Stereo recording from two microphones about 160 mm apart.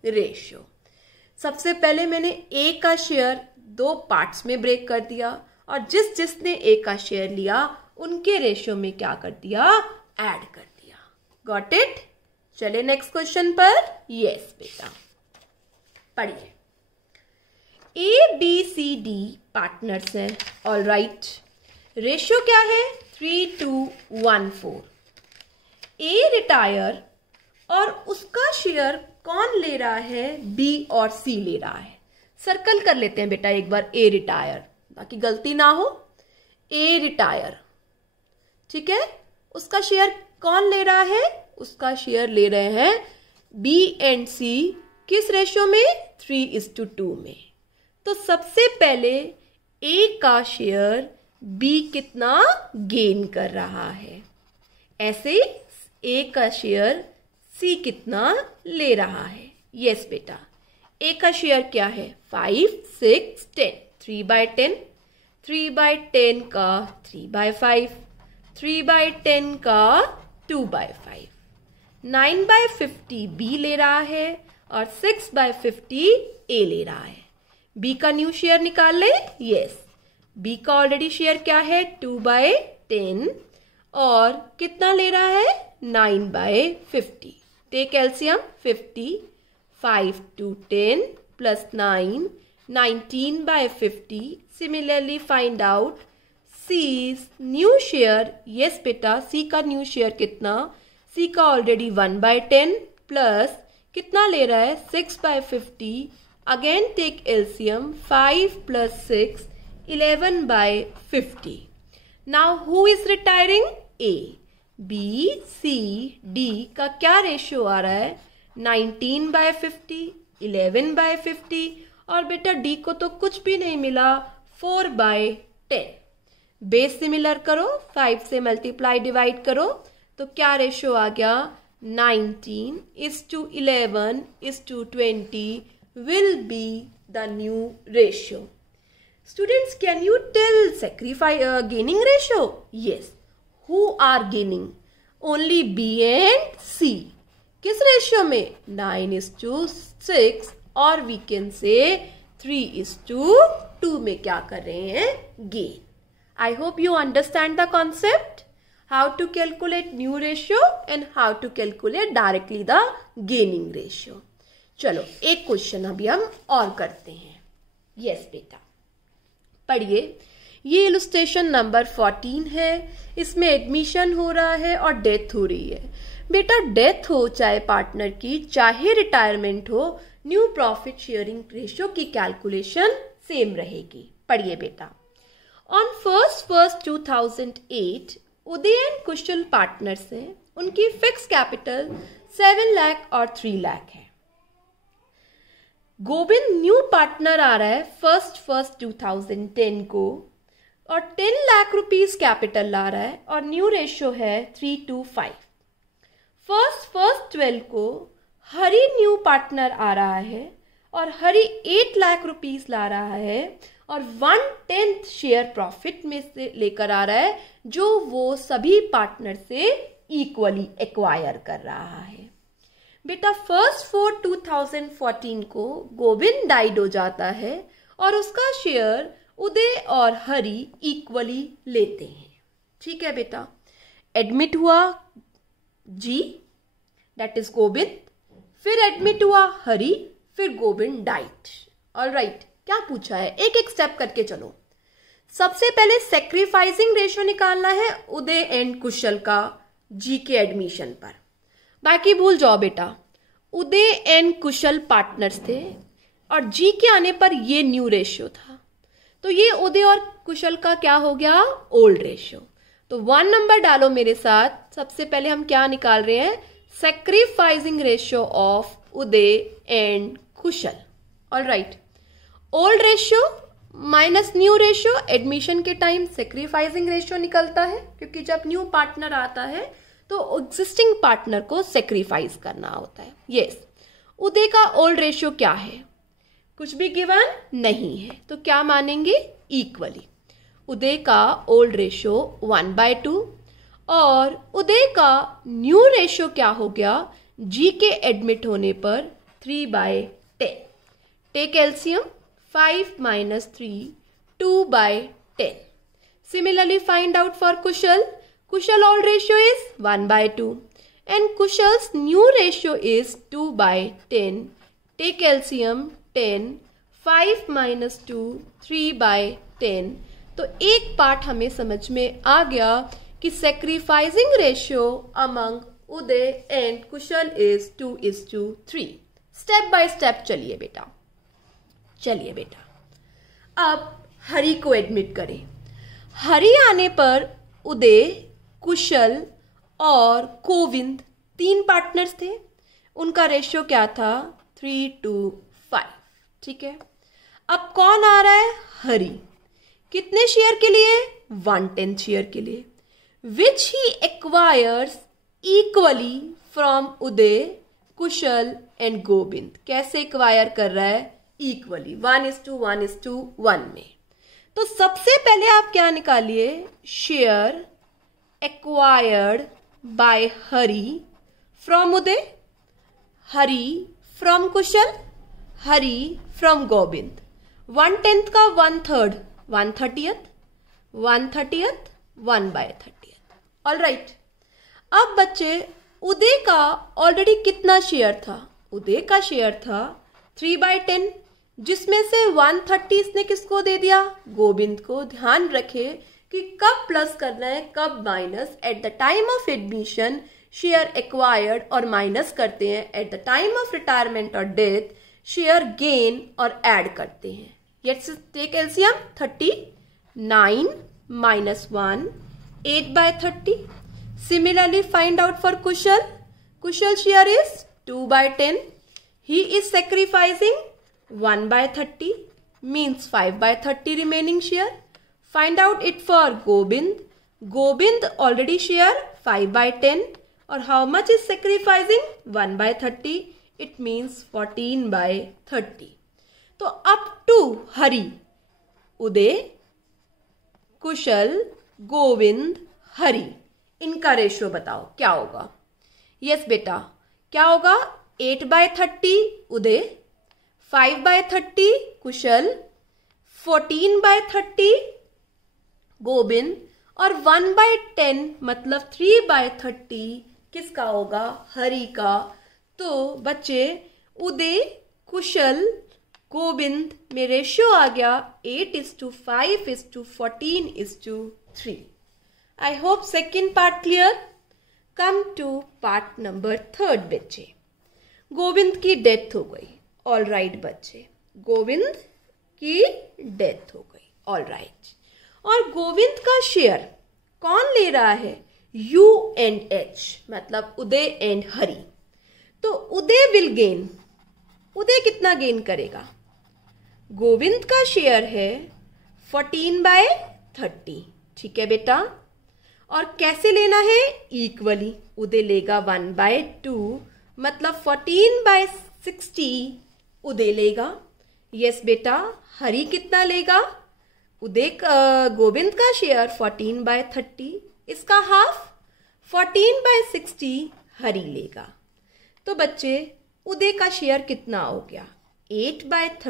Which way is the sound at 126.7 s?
35° right (ahead or behind).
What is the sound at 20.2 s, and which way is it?
Speech, 55° right (ahead or behind).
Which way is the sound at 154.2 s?
15° right (ahead or behind).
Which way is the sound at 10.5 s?
15° right (ahead or behind).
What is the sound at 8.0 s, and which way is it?
A woman's voice, 30° right (ahead or behind).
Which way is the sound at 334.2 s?
10° right (ahead or behind).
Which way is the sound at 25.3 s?
45° right (ahead or behind).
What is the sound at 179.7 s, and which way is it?
A woman's voice, 30° right (ahead or behind).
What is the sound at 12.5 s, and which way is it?
A woman's voice, 20° right (ahead or behind).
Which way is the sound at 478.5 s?
45° right (ahead or behind).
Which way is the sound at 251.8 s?
35° right (ahead or behind).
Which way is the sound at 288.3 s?
45° right (ahead or behind).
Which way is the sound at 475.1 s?
55° right (ahead or behind).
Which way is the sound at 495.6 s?
50° right (ahead or behind).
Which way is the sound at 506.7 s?
55° right (ahead or behind).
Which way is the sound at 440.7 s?
35° right (ahead or behind).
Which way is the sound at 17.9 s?
35° right (ahead or behind).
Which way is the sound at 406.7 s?
20° right (ahead or behind).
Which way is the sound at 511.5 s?
50° right (ahead or behind).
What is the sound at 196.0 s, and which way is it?
A woman's voice, 40° right (ahead or behind).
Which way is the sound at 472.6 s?
35° right (ahead or behind).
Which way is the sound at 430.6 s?
35° right (ahead or behind).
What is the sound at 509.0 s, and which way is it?
Speech, 40° right (ahead or behind).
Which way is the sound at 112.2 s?
45° right (ahead or behind).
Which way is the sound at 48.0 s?
40° right (ahead or behind).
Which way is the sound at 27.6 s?
35° right (ahead or behind).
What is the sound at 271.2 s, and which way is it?
A woman's voice, 25° right (ahead or behind).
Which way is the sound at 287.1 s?
45° right (ahead or behind).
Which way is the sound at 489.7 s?
15° right (ahead or behind).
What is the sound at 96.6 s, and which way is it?
A woman's voice, 45° right (ahead or behind).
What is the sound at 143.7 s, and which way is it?
A woman's voice, 20° right (ahead or behind).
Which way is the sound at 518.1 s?
50° right (ahead or behind).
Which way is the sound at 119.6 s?
45° right (ahead or behind).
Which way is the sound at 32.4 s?
60° right (ahead or behind).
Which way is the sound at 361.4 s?
15° right (ahead or behind).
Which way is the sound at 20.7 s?
25° right (ahead or behind).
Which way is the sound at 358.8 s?
30° right (ahead or behind).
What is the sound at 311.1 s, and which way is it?
A woman's voice, 40° right (ahead or behind).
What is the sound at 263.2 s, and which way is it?
A woman's voice, 35° right (ahead or behind).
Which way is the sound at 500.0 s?
45° right (ahead or behind).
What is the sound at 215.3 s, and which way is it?
A woman's voice, 35° right (ahead or behind).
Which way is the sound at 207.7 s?
45° right (ahead or behind).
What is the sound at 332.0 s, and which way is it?
A woman's voice, 35° right (ahead or behind).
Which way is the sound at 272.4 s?
35° right (ahead or behind).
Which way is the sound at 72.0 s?
50° right (ahead or behind).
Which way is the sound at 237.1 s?
30° right (ahead or behind).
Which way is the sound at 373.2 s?
35° right (ahead or behind).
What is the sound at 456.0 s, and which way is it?
A woman's voice, 20° right (ahead or behind).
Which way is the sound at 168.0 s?
30° right (ahead or behind).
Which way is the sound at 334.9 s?
20° right (ahead or behind).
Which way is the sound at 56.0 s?
55° right (ahead or behind).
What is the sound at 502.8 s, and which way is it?
A woman's voice, 50° right (ahead or behind).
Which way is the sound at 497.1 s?
55° right (ahead or behind).